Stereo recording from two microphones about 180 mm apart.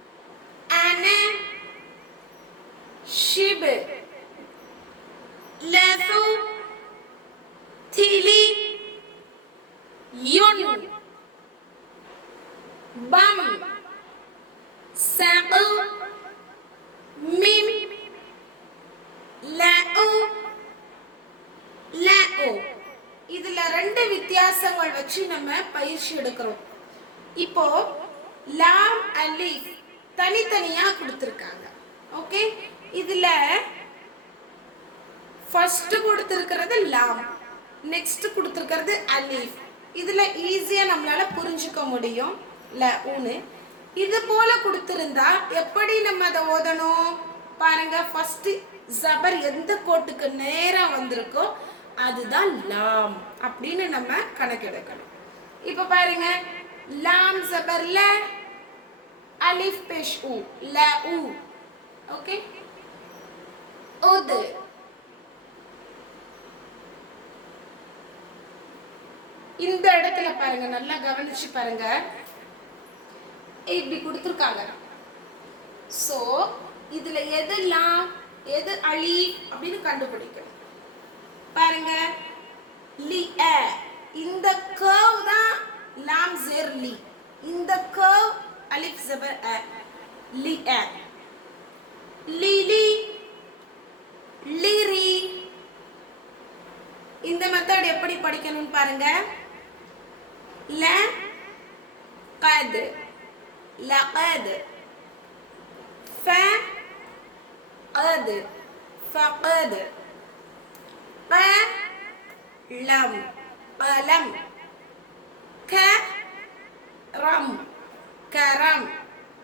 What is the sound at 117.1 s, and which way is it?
A woman's voice, 65° right (ahead or behind).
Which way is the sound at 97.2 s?
55° right (ahead or behind).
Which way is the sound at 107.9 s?
60° right (ahead or behind).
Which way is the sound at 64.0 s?
75° right (ahead or behind).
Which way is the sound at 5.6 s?
70° right (ahead or behind).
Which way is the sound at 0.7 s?
60° right (ahead or behind).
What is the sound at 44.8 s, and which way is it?
A woman's voice, 60° right (ahead or behind).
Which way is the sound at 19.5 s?
65° right (ahead or behind).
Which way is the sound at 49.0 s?
65° right (ahead or behind).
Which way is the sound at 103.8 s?
55° right (ahead or behind).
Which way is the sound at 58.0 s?
60° right (ahead or behind).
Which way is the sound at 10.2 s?
75° right (ahead or behind).